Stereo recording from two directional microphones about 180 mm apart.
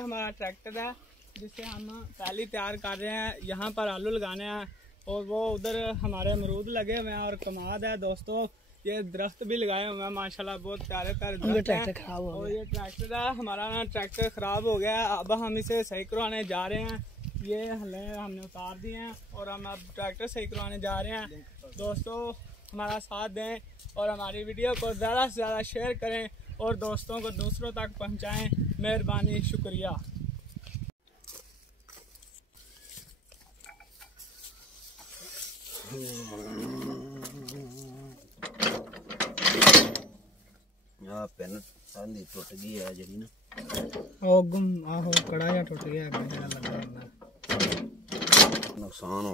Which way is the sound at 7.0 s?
60° right (ahead or behind).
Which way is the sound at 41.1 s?
5° left (ahead or behind).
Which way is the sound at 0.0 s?
15° left (ahead or behind).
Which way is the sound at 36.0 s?
15° left (ahead or behind).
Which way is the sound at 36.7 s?
Centre (ahead or behind).